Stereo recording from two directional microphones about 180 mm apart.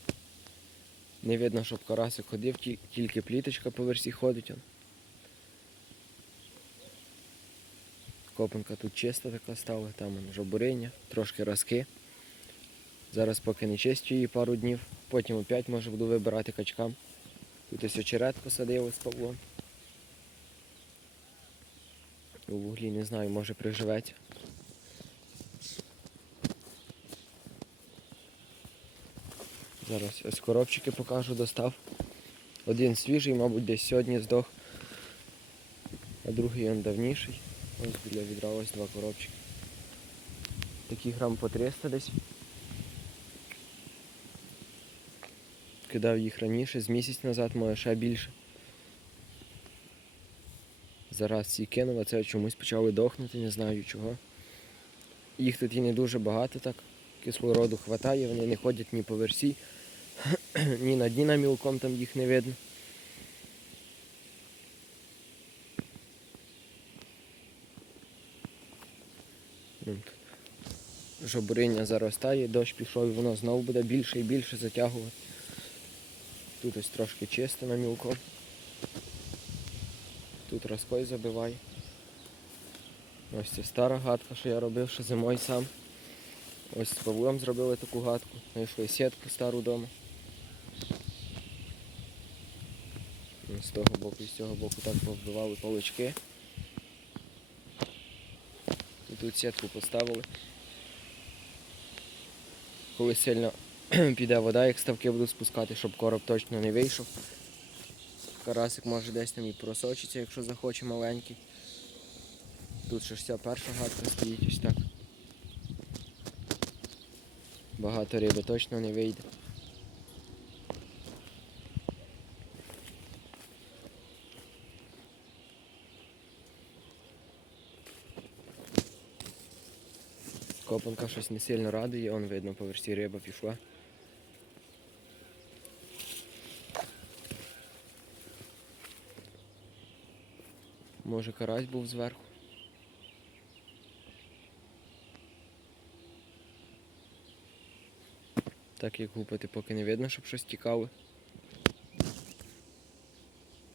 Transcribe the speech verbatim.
Не видно, щоб карасик ходив, тільки пліточка по версі ходить. Копанка тут чиста така стала, там жабуриня, трошки разки. Зараз поки не чистю її пару днів, потім опять може буду вибирати качкам. Тут ось очерет посадив з Павлом. У вуглі не знаю, може приживеться. Зараз ось коробчики покажу, достав. Один свіжий, мабуть, десь сьогодні здох, а другий він давніший. Ось біля відра ось два коробчики. Такі грам по триста десь. Кидав їх раніше, з місяць назад, може ще більше. Зараз ці кинув, а це чомусь почали дохнути, не знаю чого. Їх тут і не дуже багато так. Кислороду хватає, вони не ходять ні по версі, ні на дні на мілком, там їх не видно. Жабуриня заростає, дощ пішов і воно знову буде більше і більше затягувати. Тут ось трошки чисто на мілком. Тут розкой забиває. Ось це стара гадка, що я робив ще зимою сам. Ось з Павлом зробили таку гадку. Знайшли сітку стару вдома. З того боку і з цього боку так повбивали палички. І тут сітку поставили. Коли сильно піде вода, як ставки буду спускати, щоб короб точно не вийшов. Карасик може десь там і просочиться, якщо захоче маленький. Тут ще ж ця перша гадка стоїть ось так. Багато риби точно не вийде. Копанка щось не сильно радує, он видно, по версі риба пішла. Може карась був зверху. Так як гупати, поки не видно, щоб щось тікало.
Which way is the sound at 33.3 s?
10° left (ahead or behind).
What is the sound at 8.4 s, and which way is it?
Speech, 10° left (ahead or behind).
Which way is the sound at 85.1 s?
10° right (ahead or behind).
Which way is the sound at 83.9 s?
Centre (ahead or behind).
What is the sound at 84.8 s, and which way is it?
Speech, 5° left (ahead or behind).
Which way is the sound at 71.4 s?
5° left (ahead or behind).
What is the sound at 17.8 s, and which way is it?
Speech, 10° left (ahead or behind).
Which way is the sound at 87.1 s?
5° right (ahead or behind).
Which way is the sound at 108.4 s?
5° right (ahead or behind).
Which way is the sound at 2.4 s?
10° left (ahead or behind).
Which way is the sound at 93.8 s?
5° left (ahead or behind).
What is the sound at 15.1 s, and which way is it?
Speech, 20° left (ahead or behind).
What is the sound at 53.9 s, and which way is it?
Speech, 5° left (ahead or behind).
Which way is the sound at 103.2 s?
15° left (ahead or behind).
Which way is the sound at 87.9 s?
5° left (ahead or behind).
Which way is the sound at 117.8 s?
10° left (ahead or behind).